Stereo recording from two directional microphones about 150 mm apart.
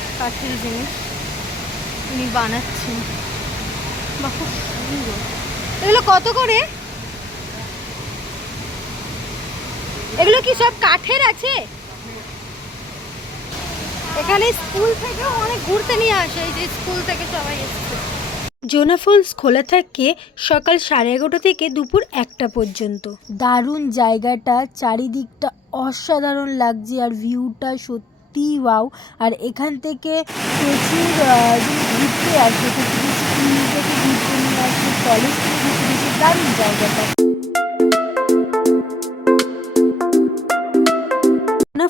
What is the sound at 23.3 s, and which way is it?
Speech, 25° left (ahead or behind).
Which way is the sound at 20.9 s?
35° left (ahead or behind).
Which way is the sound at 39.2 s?
Centre (ahead or behind).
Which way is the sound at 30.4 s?
Centre (ahead or behind).